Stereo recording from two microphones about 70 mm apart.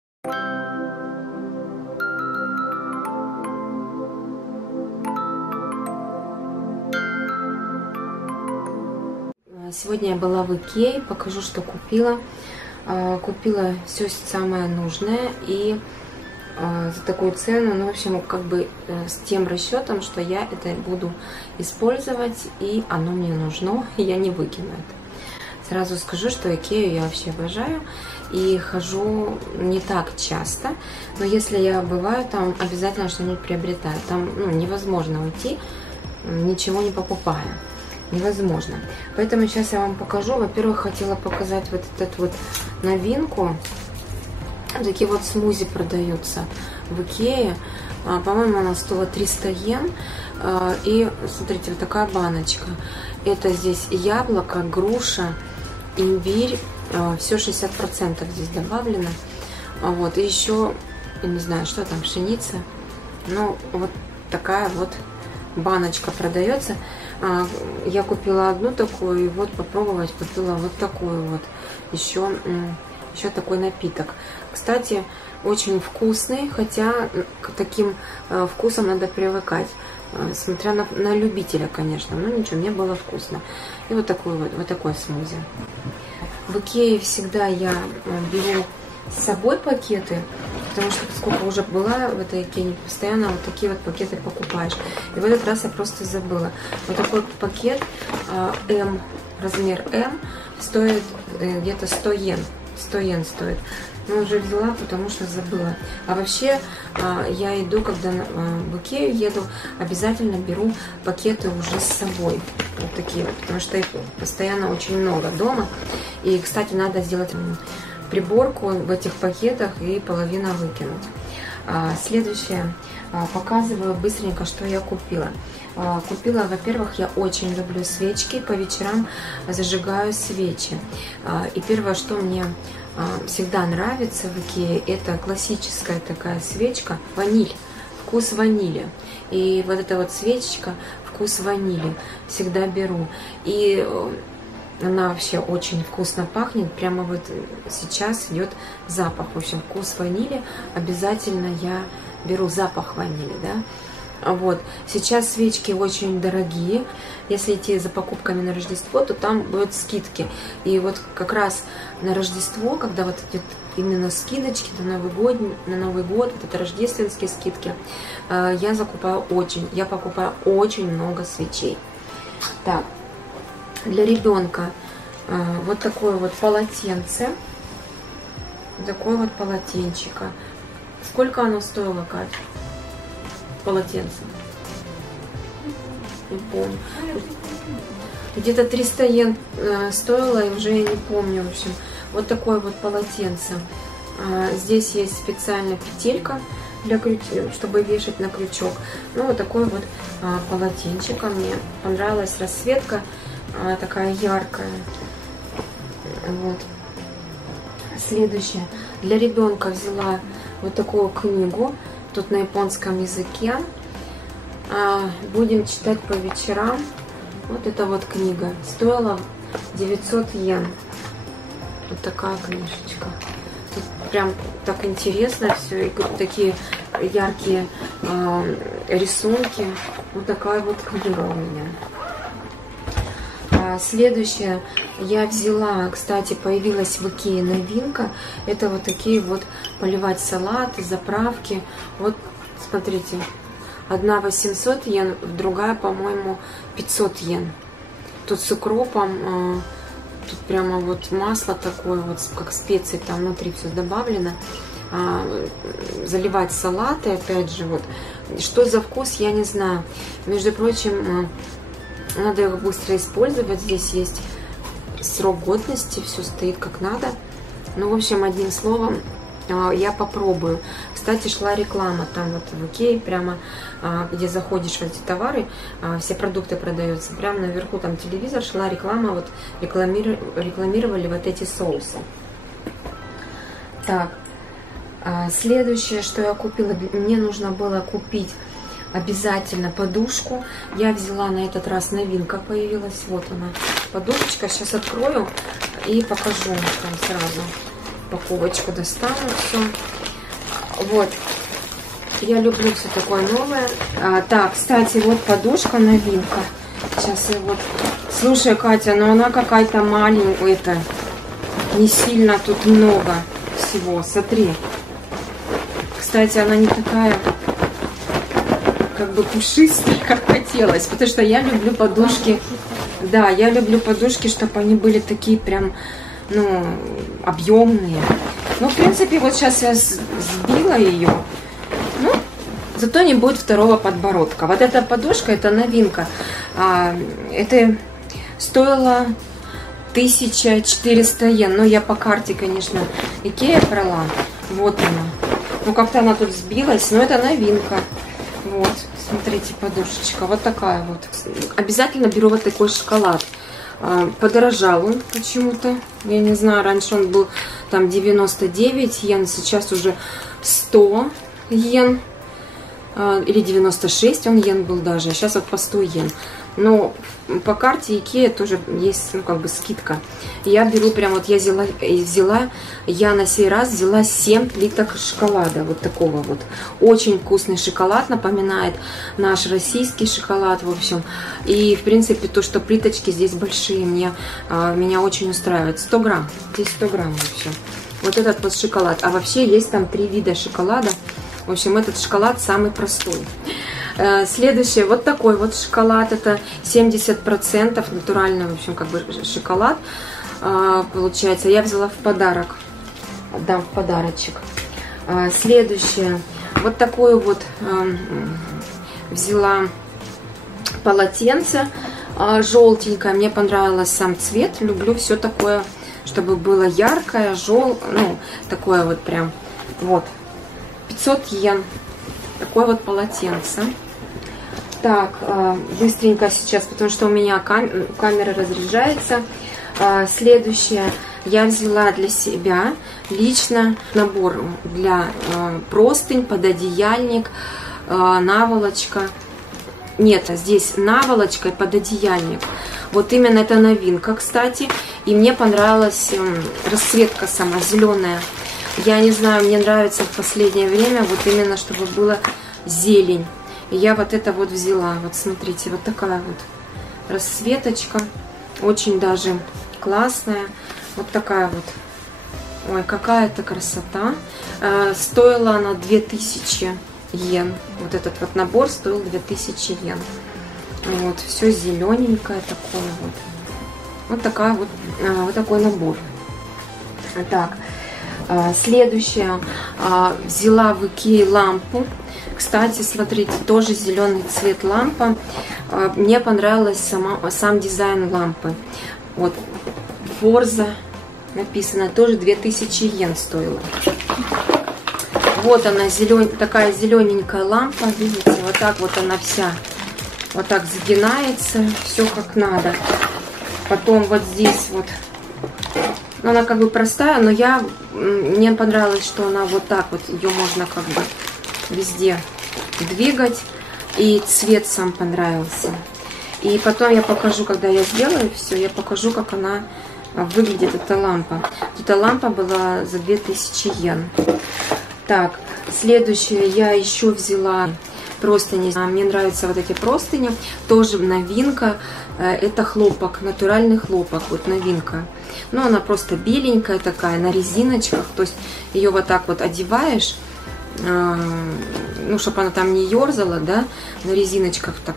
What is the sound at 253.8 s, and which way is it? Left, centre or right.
Speech, centre.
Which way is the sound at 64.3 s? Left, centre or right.
Centre.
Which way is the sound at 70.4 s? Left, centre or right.
Centre.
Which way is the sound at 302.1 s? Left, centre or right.
Left.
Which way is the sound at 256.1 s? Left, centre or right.
Centre.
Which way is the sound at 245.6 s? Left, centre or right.
Centre.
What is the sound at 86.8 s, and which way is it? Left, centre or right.
Speech, centre.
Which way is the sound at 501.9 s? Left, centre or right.
Centre.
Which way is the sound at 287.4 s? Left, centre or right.
Centre.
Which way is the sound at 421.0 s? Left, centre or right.
Centre.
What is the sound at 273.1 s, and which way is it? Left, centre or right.
Speech, centre.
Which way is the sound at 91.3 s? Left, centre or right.
Left.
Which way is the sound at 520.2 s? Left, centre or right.
Centre.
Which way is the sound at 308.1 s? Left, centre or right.
Centre.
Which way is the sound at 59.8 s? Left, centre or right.
Centre.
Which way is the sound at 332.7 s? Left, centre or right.
Centre.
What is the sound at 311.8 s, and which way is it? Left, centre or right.
Speech, centre.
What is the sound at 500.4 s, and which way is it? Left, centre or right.
Speech, centre.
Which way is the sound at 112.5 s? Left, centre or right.
Left.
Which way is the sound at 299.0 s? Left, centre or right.
Centre.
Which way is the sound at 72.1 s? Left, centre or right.
Right.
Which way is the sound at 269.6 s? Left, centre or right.
Centre.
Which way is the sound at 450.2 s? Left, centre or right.
Centre.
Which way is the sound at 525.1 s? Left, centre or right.
Centre.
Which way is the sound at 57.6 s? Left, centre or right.
Centre.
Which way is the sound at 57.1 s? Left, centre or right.
Centre.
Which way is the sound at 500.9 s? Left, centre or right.
Centre.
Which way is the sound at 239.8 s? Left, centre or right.
Centre.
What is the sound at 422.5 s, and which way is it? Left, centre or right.
Speech, left.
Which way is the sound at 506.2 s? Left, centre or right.
Centre.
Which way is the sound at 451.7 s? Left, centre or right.
Left.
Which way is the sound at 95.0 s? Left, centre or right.
Centre.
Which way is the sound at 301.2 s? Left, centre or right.
Left.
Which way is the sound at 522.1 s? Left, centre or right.
Centre.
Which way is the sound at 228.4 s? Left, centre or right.
Right.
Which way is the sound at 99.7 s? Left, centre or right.
Centre.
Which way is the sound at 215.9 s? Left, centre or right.
Right.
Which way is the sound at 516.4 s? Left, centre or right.
Centre.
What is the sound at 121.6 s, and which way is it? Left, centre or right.
A woman's voice, centre.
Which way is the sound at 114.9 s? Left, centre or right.
Left.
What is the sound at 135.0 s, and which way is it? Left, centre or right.
A woman's voice, centre.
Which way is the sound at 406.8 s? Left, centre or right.
Centre.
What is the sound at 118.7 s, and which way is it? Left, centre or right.
A woman's voice, centre.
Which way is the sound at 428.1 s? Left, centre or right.
Left.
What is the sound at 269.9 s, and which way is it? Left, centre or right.
A woman's voice, centre.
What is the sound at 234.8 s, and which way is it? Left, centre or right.
Dishes, left.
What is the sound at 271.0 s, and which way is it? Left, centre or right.
A woman's voice, centre.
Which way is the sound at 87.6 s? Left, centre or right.
Left.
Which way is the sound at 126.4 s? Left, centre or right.
Centre.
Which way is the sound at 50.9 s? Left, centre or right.
Centre.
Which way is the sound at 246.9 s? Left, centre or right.
Centre.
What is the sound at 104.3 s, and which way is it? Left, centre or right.
Speech, centre.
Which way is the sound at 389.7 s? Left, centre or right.
Left.